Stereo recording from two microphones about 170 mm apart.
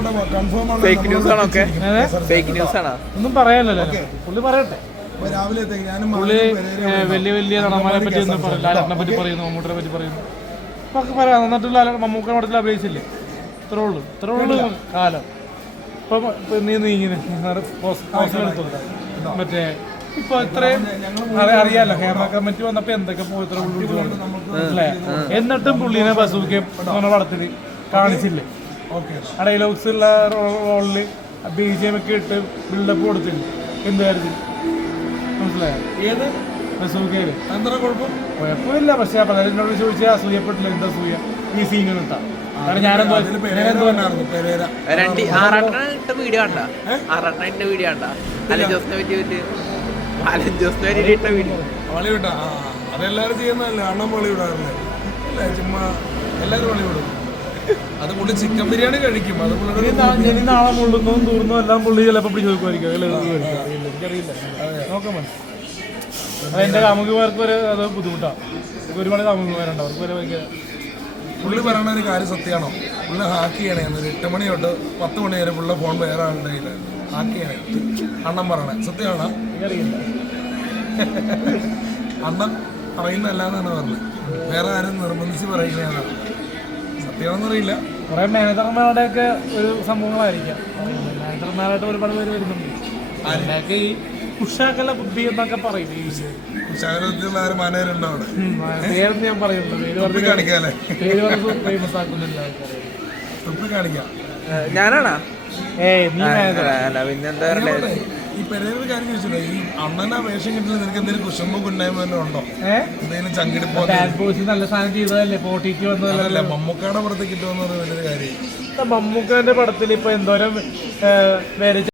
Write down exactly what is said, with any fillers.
Fake news ആണോ? ഒക്കെ fake news ആണോ? ഒന്നും പറയാനല്ലോ, പുള്ളി പറയട്ടെ. പുള്ളി വലിയ വലിയ നടന്മാരെ പറ്റി ലാലേട്ടനെ പറ്റി പറയുന്നു, മമ്മൂട്ടിനെ പറ്റി പറയുന്നു. നമുക്ക് പറയാം, നന്നായിട്ടുള്ള മമ്മൂക്ക പടത്തിൽ അഭിനയിച്ചില്ലേ? ഇത്രേ ഉള്ളൂ, ഇത്രേ ഉള്ളൂ കാലം. ഇപ്പം നീ നീങ്ങിനെ മറ്റേ ഇപ്പൊ ഇത്രയും അറിയാലോ, കേരള കമ്മിറ്റി വന്നപ്പോ എന്തൊക്കെ പോയി ഇത്ര അല്ലേ? എന്നിട്ടും പുള്ളീനെ ബസൂക്കെ നമ്മുടെ പടത്തിൽ കാണിച്ചില്ലേ? ആ ഡയലോഗ്സ് ഉള്ള റോളില് ബി ജി എം ഒക്കെ ഇട്ട് ബിൽഡപ്പ് കൊടുത്തില്ല. എന്ത് കാര്യത്തിൽ മനസ്സിലായോ? ഏത് ബസൂക്കയില് എന്താ കുഴപ്പം? കുഴപ്പമില്ല. പക്ഷെ പലരും എന്നോട് ചോദിച്ചാൽ അസൂയപ്പെട്ടില്ല. എന്താ അസൂയ? ഈ സീനിൽ ഇട്ടാ കാരണം ഞാനെന്തോ വീഡിയോ കണ്ട ആറാട്ട വീഡിയോ കണ്ട അലൻ ജോസിനെ പറ്റി പറ്റി അലൻ ജോസിനെ പറ്റി ഇട്ട വീഡിയോ ബോളിവുഡാ. അതെല്ലാവരും ചെയ്യുന്നതല്ലേ, അണ്ണൻ ബോളിവുഡാറില്ലേ? അല്ലേ, ചുമ്മാ എല്ലാവരും ബോളിവുഡും. അത് പുള്ളി ചിക്കൻ ബിരിയാണി കഴിക്കും. അത് പുള്ളി നാളെ മുള്ളുന്നതും തൂർന്നും എല്ലാം പുള്ളി ചിലപ്പോൾ പിടിച്ച് നോക്കുമായിരിക്കും. എനിക്കറിയില്ല, നോക്കാൻ മതി. അത് എൻ്റെ കാമുകിമാർക്ക് ഒരു അത് ബുദ്ധിമുട്ടാണ്. ഒരുപാട് കാമുകിമാരുണ്ട്, അവർക്ക് വരെ ഭയങ്കര. പുള്ളി പറയണ ഒരു കാര്യം സത്യമാണോ? പുള്ളി ഹാക്ക് ചെയ്യണേ. എന്നൊരു എട്ട് മണി തൊട്ട് പത്ത് മണി വരെ പുള്ള ഫോൺ വേറെ ആളുടെ കയ്യില് ഹാക്ക് ചെയ്യണേ. അണ്ണൻ പറയണേ സത്യമാണോ? എനിക്കറിയില്ല. അണ്ണൻ പറയുന്നതല്ലാന്നാണ് പറഞ്ഞത്. വേറെ ആരും നിർബന്ധിച്ച് പറയുന്നതാണ്. സത്യമാണെന്നറിയില്ല. കുറെ മാനേജർമാരുടെ ഒക്കെ ഒരു സംഭവങ്ങളായിരിക്കാം. മാനേജർമാരായിട്ട് ഒരുപാട് പേര് വരുന്നുണ്ട്. അതിൻ്റെയൊക്കെ ഈ കുഷാക്കല ബുദ്ധി എന്നൊക്കെ പറയും. കുഷാകല മാനേജരുണ്ടോ അവിടെ? പേരെന്ന് ഞാൻ പറയുന്നത് പേര് പറഞ്ഞ് കാണിക്കാല്ലേ? പേര് പറഞ്ഞ് ഫേമസ് ആക്കുന്നില്ല. കാണിക്കാം. ഞാനാണോ? ഏയ് നീ പിന്നെന്താ ഈ പെരേരൊരു കാര്യം ചോദിച്ചില്ലേ? ഈ അണ്ണനാ വേഷം കിട്ടില്ല, നിനക്ക് എന്തെങ്കിലും കുശുമ്പോ കുന്നായ്മ തന്നെ ഉണ്ടോ? എന്തെങ്കിലും ചങ്കിടിപ്പോ? നല്ല സാധനം ചെയ്തതല്ലേ, പോട്ടിക്ക് വന്നതല്ലേ? മമ്മൂക്കയുടെ പടത്തിൽ കിട്ടുമെന്ന് പറഞ്ഞ വലിയൊരു കാര്യം. മമ്മൂക്കാന്റെ പടത്തിൽ ഇപ്പൊ എന്തോരം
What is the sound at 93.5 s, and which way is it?
A man's voice, 25° left (ahead or behind).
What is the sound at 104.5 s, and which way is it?
A man's voice, 10° left (ahead or behind).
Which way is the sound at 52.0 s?
10° left (ahead or behind).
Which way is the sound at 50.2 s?
5° right (ahead or behind).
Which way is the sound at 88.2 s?
15° left (ahead or behind).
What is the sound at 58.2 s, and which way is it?
Speech, centre (ahead or behind).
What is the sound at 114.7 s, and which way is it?
A man's voice, centre (ahead or behind).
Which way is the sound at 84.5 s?
Centre (ahead or behind).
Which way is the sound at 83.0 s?
10° right (ahead or behind).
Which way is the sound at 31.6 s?
15° left (ahead or behind).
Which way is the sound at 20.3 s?
5° left (ahead or behind).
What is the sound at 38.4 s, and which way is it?
A man's voice, 15° left (ahead or behind).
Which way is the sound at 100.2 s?
10° right (ahead or behind).